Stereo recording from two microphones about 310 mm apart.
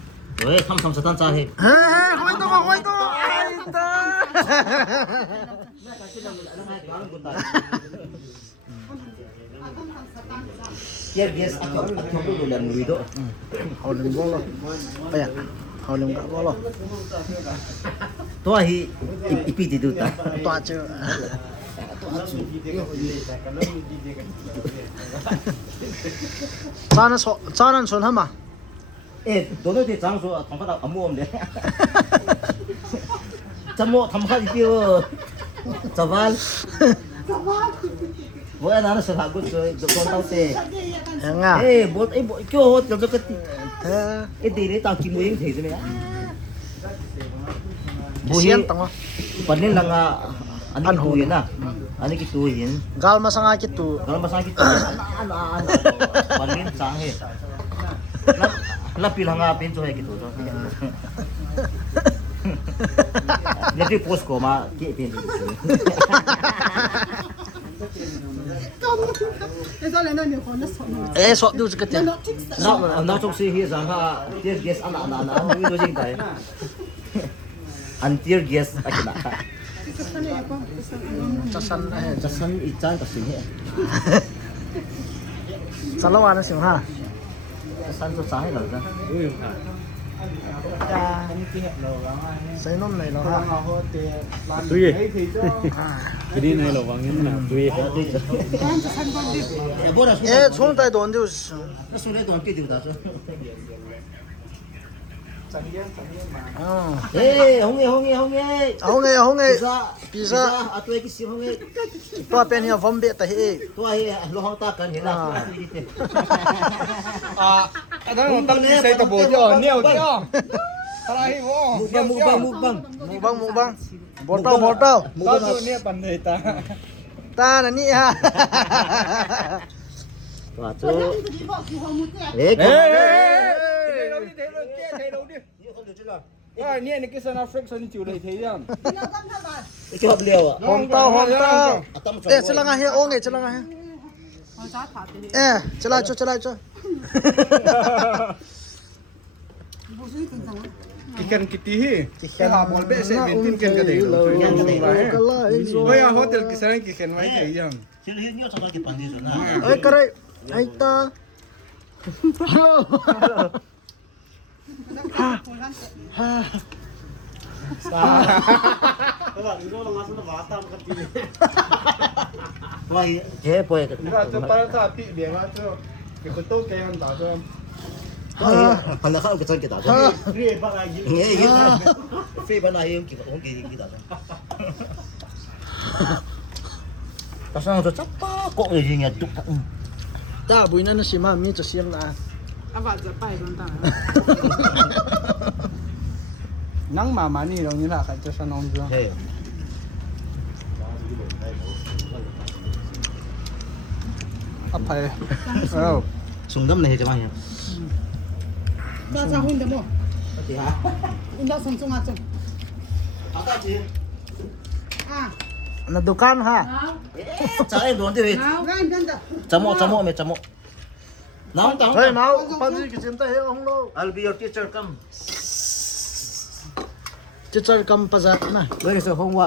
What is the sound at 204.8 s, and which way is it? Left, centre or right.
Speech, centre.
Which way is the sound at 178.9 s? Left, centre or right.
Left.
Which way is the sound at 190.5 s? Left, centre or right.
Centre.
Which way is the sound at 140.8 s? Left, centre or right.
Centre.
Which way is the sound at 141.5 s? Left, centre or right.
Centre.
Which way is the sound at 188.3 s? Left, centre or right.
Centre.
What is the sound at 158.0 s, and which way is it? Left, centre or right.
Speech, left.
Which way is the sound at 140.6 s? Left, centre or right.
Right.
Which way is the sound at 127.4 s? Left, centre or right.
Centre.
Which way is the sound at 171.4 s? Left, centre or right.
Centre.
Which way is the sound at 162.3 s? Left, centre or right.
Centre.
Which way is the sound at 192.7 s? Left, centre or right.
Right.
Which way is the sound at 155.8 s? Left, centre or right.
Right.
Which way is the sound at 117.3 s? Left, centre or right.
Right.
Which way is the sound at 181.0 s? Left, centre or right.
Left.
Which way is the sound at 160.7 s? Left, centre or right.
Centre.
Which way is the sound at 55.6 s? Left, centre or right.
Centre.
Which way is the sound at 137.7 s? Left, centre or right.
Right.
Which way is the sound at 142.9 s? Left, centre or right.
Centre.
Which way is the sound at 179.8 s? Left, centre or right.
Centre.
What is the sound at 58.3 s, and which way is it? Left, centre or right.
Speech, centre.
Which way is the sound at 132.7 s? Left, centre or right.
Right.